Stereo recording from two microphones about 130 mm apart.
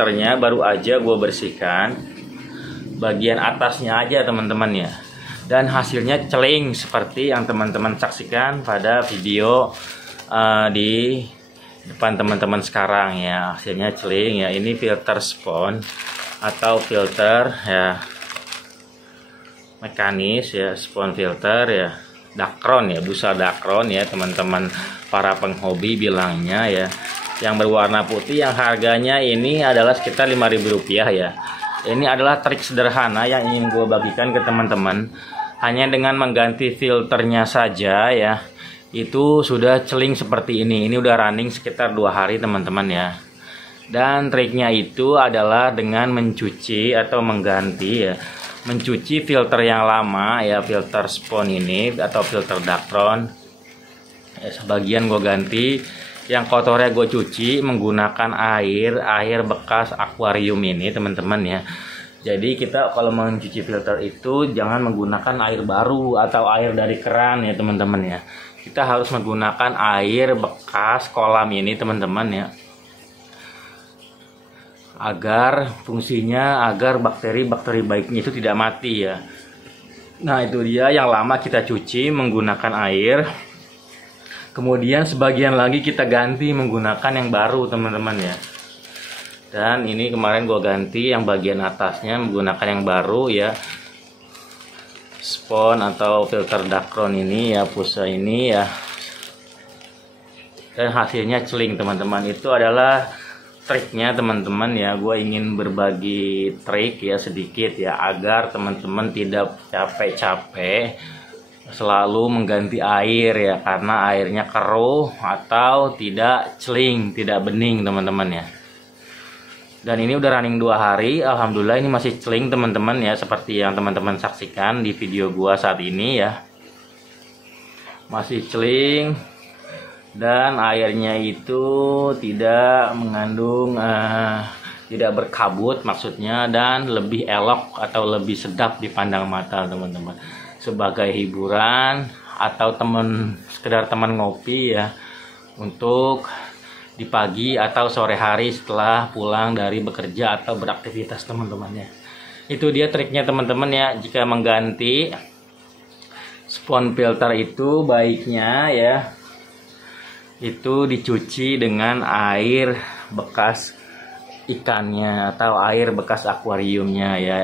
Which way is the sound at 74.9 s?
Centre (ahead or behind).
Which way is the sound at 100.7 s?
5° right (ahead or behind).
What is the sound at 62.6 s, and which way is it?
Speech, 20° right (ahead or behind).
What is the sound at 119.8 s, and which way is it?
Speech, 5° right (ahead or behind).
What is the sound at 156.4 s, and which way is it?
Speech, 10° left (ahead or behind).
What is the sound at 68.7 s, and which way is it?
Speech, 10° right (ahead or behind).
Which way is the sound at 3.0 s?
Centre (ahead or behind).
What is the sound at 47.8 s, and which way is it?
Speech, 15° left (ahead or behind).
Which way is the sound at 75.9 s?
15° right (ahead or behind).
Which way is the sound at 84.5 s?
15° right (ahead or behind).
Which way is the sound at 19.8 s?
10° right (ahead or behind).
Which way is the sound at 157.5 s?
25° left (ahead or behind).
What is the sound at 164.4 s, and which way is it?
Speech, 35° left (ahead or behind).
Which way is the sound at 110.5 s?
Centre (ahead or behind).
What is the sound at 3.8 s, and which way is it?
Speech, 20° right (ahead or behind).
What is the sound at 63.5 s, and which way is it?
Speech, 10° right (ahead or behind).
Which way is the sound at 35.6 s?
5° right (ahead or behind).